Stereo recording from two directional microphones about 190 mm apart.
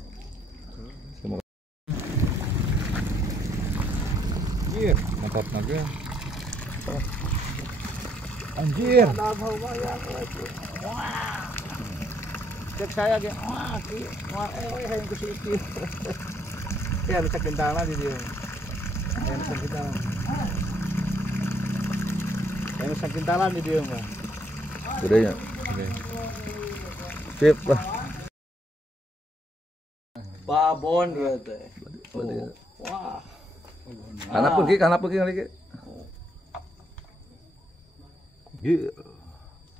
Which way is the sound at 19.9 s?
10° left (ahead or behind).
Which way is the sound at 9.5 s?
5° left (ahead or behind).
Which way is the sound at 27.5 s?
10° left (ahead or behind).